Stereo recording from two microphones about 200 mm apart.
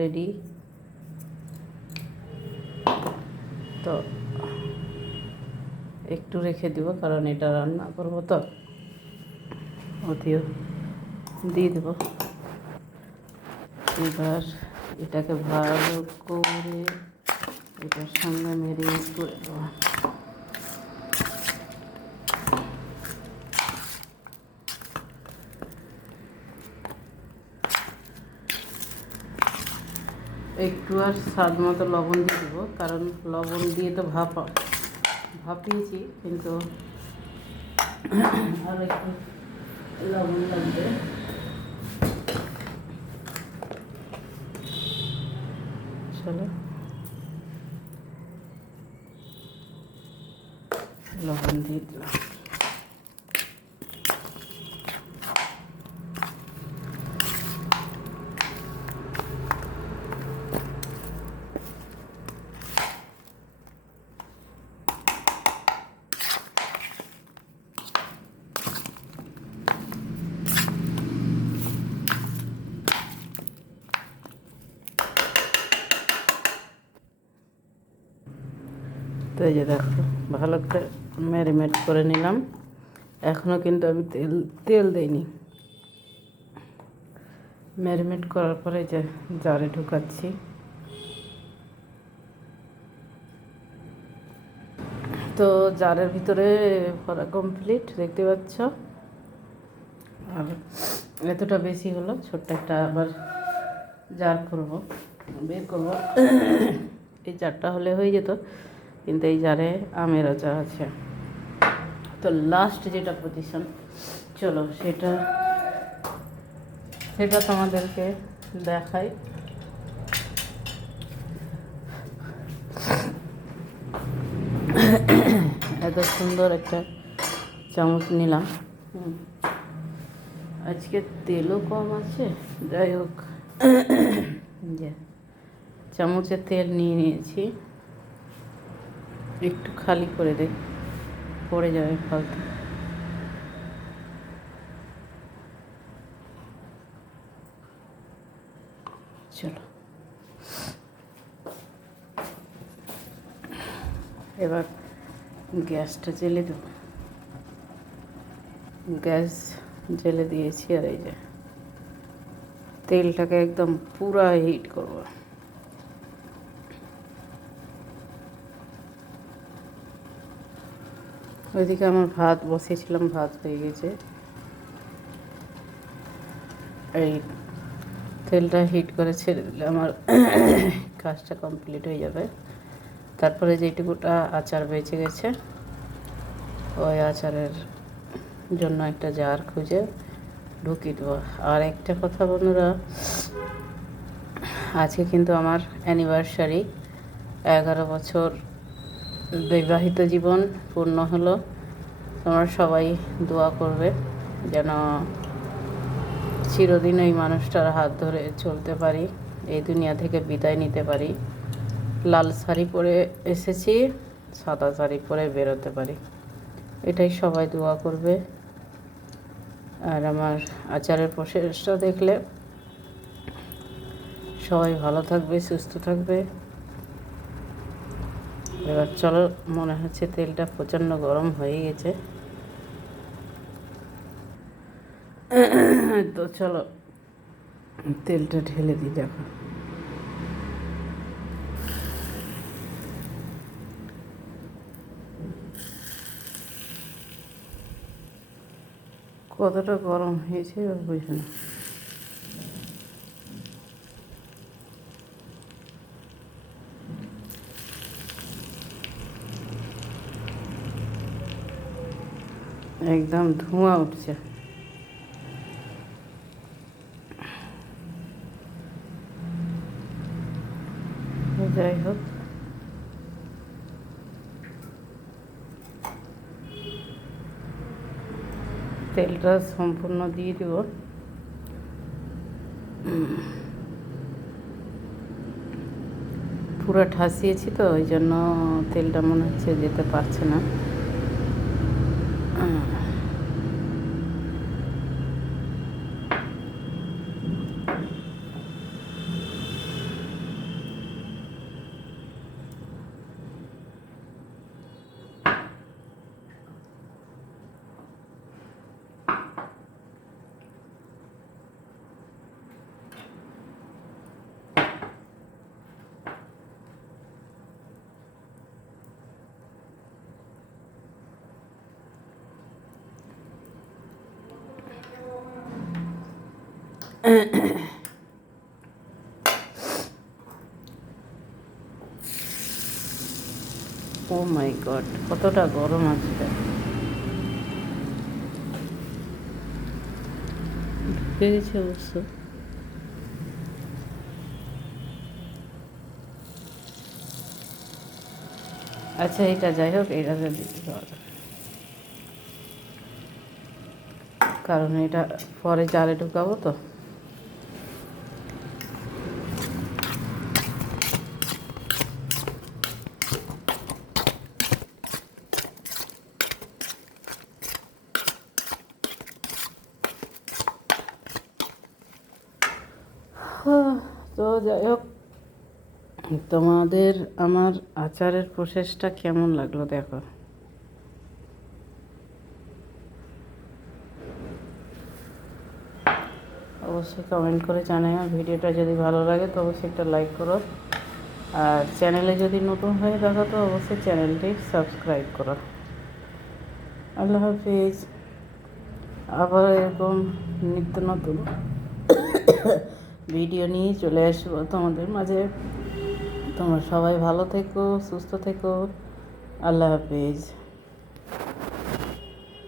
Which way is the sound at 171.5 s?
15° right (ahead or behind).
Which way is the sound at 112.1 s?
5° left (ahead or behind).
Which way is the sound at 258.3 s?
10° left (ahead or behind).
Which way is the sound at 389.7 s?
15° left (ahead or behind).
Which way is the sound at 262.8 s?
5° right (ahead or behind).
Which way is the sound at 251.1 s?
10° left (ahead or behind).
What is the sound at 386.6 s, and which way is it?
Speech, 20° left (ahead or behind).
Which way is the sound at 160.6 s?
10° right (ahead or behind).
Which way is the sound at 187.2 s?
5° right (ahead or behind).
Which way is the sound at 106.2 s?
Centre (ahead or behind).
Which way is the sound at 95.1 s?
20° right (ahead or behind).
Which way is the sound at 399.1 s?
15° left (ahead or behind).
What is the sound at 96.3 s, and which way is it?
A woman's voice, 10° right (ahead or behind).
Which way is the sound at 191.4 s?
Centre (ahead or behind).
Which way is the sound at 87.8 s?
10° right (ahead or behind).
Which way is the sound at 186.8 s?
15° left (ahead or behind).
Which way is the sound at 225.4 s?
15° left (ahead or behind).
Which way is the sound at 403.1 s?
15° left (ahead or behind).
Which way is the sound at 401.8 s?
15° left (ahead or behind).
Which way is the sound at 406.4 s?
15° left (ahead or behind).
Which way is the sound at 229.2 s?
Centre (ahead or behind).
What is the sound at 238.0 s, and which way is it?
Speech, 15° right (ahead or behind).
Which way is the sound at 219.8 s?
Centre (ahead or behind).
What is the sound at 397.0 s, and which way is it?
A woman's voice, 15° left (ahead or behind).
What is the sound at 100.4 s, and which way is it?
Speech, 15° right (ahead or behind).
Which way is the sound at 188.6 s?
Centre (ahead or behind).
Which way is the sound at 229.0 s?
Centre (ahead or behind).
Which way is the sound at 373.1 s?
10° left (ahead or behind).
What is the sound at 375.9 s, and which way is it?
Speech, 25° left (ahead or behind).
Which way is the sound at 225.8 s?
5° right (ahead or behind).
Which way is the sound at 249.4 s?
10° right (ahead or behind).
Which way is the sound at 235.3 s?
10° right (ahead or behind).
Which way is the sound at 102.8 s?
20° right (ahead or behind).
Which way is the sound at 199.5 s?
5° left (ahead or behind).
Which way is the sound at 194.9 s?
Centre (ahead or behind).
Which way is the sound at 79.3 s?
Centre (ahead or behind).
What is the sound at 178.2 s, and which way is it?
A woman's voice, 5° right (ahead or behind).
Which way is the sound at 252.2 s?
10° left (ahead or behind).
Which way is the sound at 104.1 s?
15° right (ahead or behind).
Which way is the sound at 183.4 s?
5° right (ahead or behind).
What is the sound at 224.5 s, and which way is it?
Speech, 5° left (ahead or behind).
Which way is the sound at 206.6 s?
Centre (ahead or behind).